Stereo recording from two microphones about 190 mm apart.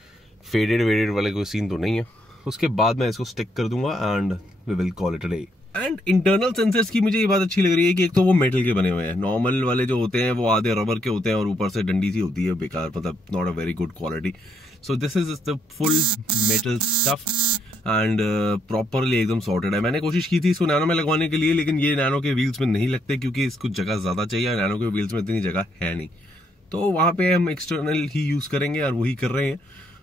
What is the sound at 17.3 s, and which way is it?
Speech, 25° right (ahead or behind).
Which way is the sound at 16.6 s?
Centre (ahead or behind).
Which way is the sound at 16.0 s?
25° right (ahead or behind).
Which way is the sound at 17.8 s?
5° left (ahead or behind).